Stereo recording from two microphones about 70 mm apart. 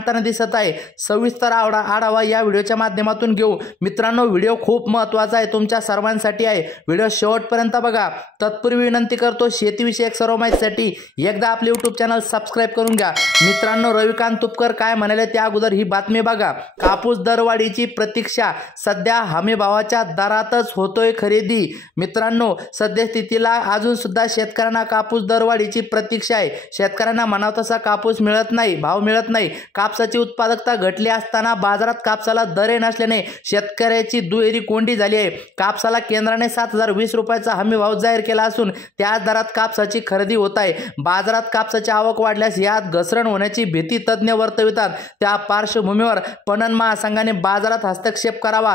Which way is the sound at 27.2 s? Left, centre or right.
Left.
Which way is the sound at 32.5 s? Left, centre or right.
Left.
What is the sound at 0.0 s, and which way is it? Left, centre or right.
A man's voice, left.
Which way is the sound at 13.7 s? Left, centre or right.
Left.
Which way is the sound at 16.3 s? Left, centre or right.
Left.